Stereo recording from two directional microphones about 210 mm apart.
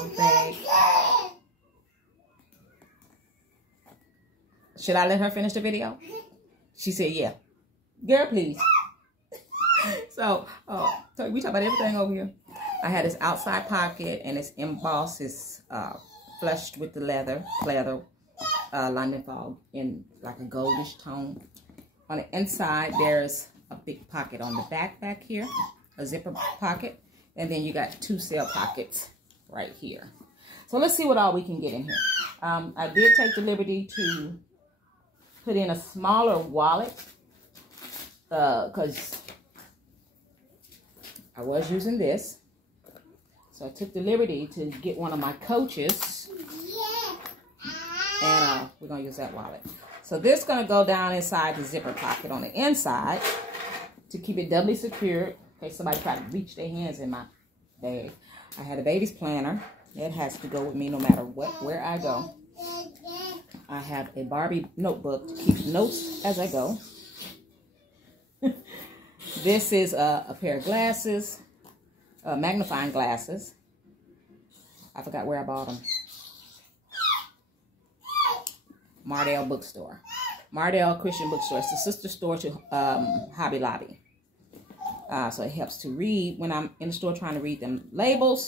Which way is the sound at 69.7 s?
15° right (ahead or behind).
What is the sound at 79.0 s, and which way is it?
Speech, 15° right (ahead or behind).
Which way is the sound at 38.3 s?
15° right (ahead or behind).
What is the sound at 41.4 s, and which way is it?
Speech, 15° right (ahead or behind).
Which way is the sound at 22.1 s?
15° right (ahead or behind).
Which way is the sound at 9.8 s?
20° right (ahead or behind).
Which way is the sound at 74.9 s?
15° right (ahead or behind).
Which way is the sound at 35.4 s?
10° right (ahead or behind).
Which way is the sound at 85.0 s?
10° right (ahead or behind).